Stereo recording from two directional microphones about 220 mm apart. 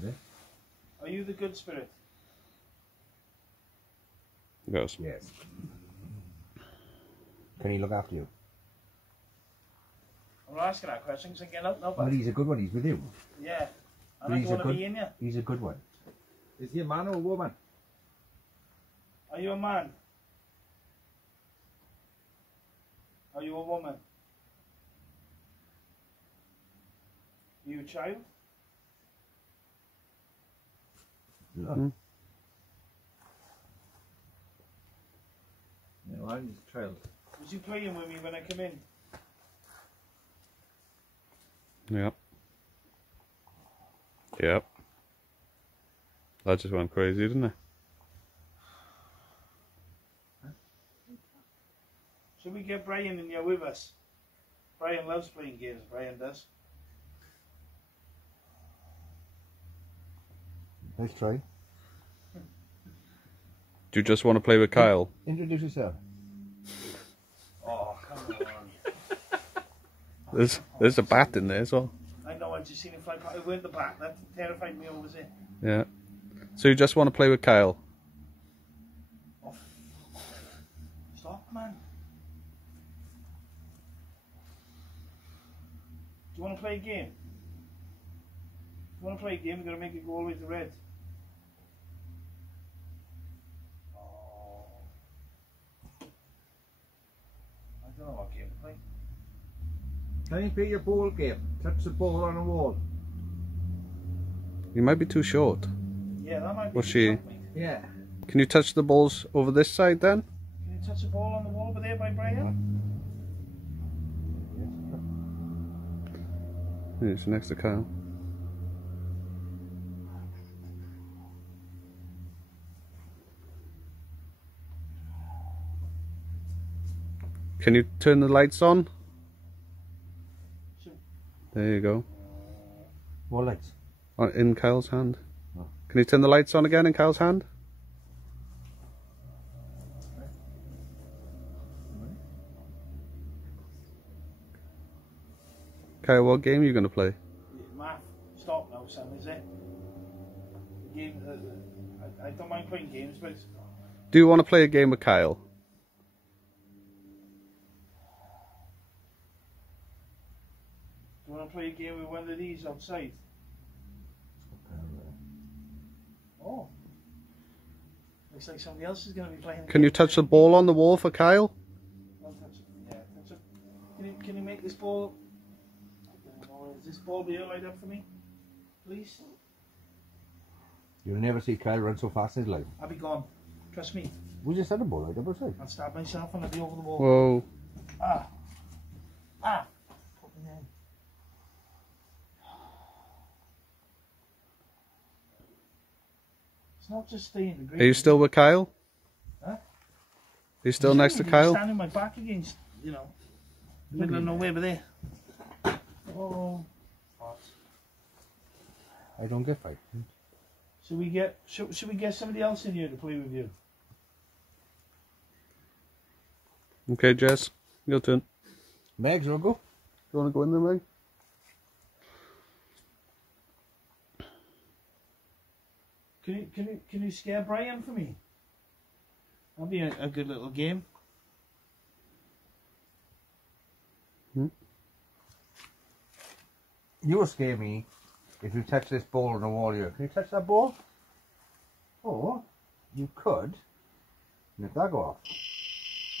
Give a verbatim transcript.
Are you the good spirit? Yes. Yes. Can he look after you? I'm not asking that question because I'm getting out now. Well, he's a good one. He's with you. Yeah. And I don't want to be in you. He's a good one. Is he a man or a woman? Are you a man? Are you a woman? Are you a child? Mm-hmm. No, I'm a child. Was you playing with me when I come in? Yep. Yep. That just went crazy, didn't it? Should we get Brian in here with us? Brian loves playing games, Brian does. Let's try. Do you just want to play with Kyle? Introduce yourself. Oh, come on. There's, there's a bat in there as well. I know, I've just seen it fly past. It weren't the bat, that terrified me over there. Yeah. So you just want to play with Kyle? Oh. Stop, man. Do you want to play a game? If you want to play a game, we've got to make it go all the way to red. Oh. I don't know what game to play. Can you play a ball game? Touch the ball on a wall. You might be too short. Yeah, that might be. Was she? Yeah. Can you touch the balls over this side then? Can you touch the ball on the wall over there by Brian? Yeah, it's next to Kyle. Can you turn the lights on? Sure. There you go. What lights? In Kyle's hand. Oh. Can you turn the lights on again in Kyle's hand? Kyle, what game are you going to play? Math. Stop now, son, is it? Game, uh, I, I don't mind playing games, but it's... Do you want to play a game with Kyle? Do you want to play a game with one of these outside? Oh. Looks like somebody else is going to be playing. Can you touch the ball on the wall for Kyle? I'll touch it. Yeah, touch it. Can you, can you make this ball... Is this ball be light up for me, please? You'll never see Kyle run so fast in his life. I'll be gone. Trust me. We just had a ball light up outside. I'll stab myself and I'll be over the wall. Whoa. Ah. Ah. Put me in. It's not just staying the green. Are you still with Kyle? Huh? Are you still next to Kyle? I'm standing my back against, you know, the middle of nowhere over there. Oh, what? I don't get fight. Should we get? Should, should we get somebody else in here to play with you? Okay, Jess, your turn. Megs, you want to go? You want to go in there, Meg? Can you can you can you scare Brian for me? That'll be a, a good little game. Hmm. You will scare me if you touch this ball on the wall here. Can you touch that ball? Or you could let that go off.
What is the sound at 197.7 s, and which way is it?
Speech, centre (ahead or behind).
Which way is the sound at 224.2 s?
Centre (ahead or behind).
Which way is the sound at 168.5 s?
5° left (ahead or behind).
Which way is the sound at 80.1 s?
5° left (ahead or behind).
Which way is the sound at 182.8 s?
5° left (ahead or behind).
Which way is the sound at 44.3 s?
Centre (ahead or behind).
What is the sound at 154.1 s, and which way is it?
Speech, 5° right (ahead or behind).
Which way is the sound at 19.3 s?
Centre (ahead or behind).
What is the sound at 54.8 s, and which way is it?
A man's voice, centre (ahead or behind).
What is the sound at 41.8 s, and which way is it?
Speech, centre (ahead or behind).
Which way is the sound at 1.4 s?
Centre (ahead or behind).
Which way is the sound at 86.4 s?
5° left (ahead or behind).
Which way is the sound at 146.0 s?
10° right (ahead or behind).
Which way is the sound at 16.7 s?
10° right (ahead or behind).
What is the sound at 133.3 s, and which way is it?
Speech, 20° right (ahead or behind).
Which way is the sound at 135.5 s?
30° right (ahead or behind).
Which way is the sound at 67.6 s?
5° left (ahead or behind).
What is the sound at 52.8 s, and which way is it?
A man's voice, centre (ahead or behind).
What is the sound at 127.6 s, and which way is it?
Speech, 5° right (ahead or behind).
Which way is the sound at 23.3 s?
Centre (ahead or behind).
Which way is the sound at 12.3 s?
15° right (ahead or behind).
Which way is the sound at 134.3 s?
10° right (ahead or behind).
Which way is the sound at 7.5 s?
20° right (ahead or behind).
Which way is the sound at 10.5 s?
10° left (ahead or behind).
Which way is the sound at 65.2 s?
25° right (ahead or behind).